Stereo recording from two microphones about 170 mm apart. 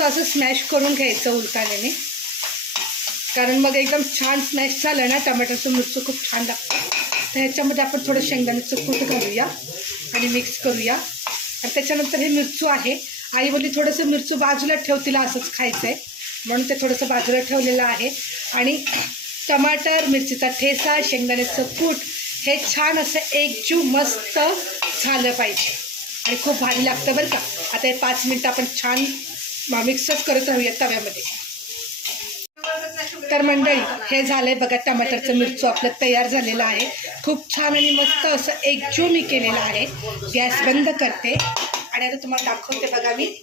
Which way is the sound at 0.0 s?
65° right (ahead or behind).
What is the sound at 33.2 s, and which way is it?
Speech, 60° right (ahead or behind).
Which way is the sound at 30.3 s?
55° right (ahead or behind).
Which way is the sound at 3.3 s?
55° right (ahead or behind).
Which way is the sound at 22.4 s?
60° right (ahead or behind).